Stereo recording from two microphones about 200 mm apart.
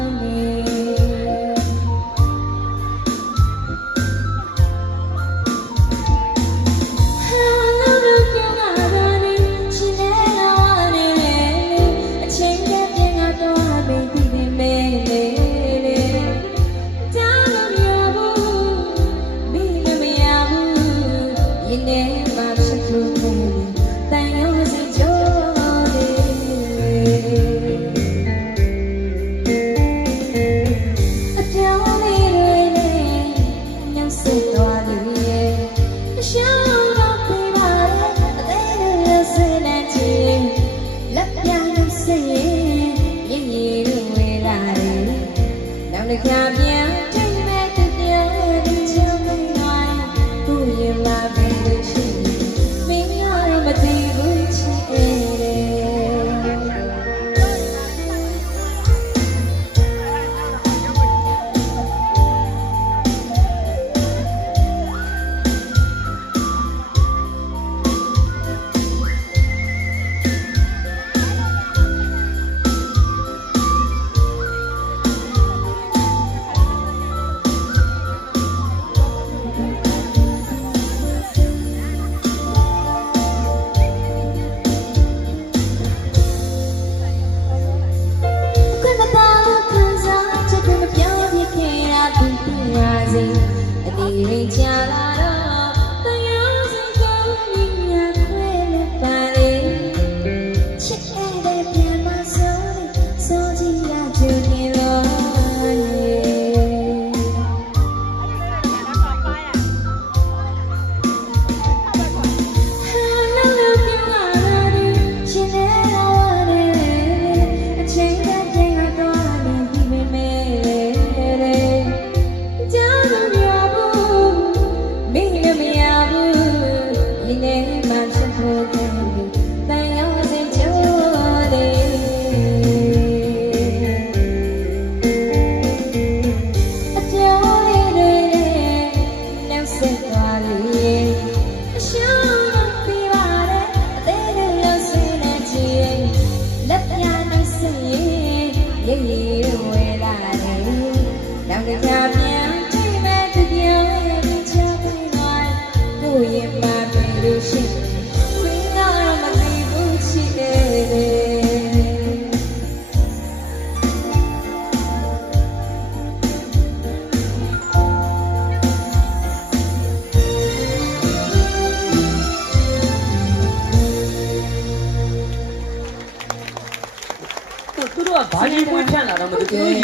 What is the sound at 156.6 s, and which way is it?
Music, 30° left (ahead or behind).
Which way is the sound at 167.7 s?
30° left (ahead or behind).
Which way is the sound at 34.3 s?
30° left (ahead or behind).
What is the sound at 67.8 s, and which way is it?
Music, 30° left (ahead or behind).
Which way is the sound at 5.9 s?
30° left (ahead or behind).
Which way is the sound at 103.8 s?
25° left (ahead or behind).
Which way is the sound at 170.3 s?
25° left (ahead or behind).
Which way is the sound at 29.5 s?
30° left (ahead or behind).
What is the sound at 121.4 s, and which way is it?
Music, 30° left (ahead or behind).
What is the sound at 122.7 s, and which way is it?
Music, 30° left (ahead or behind).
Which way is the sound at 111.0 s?
30° left (ahead or behind).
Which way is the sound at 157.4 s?
30° left (ahead or behind).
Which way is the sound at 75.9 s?
30° left (ahead or behind).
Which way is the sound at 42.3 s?
30° left (ahead or behind).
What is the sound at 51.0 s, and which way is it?
Music, 30° left (ahead or behind).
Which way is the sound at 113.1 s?
30° left (ahead or behind).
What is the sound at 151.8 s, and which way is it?
Music, 35° left (ahead or behind).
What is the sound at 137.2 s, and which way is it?
Music, 30° left (ahead or behind).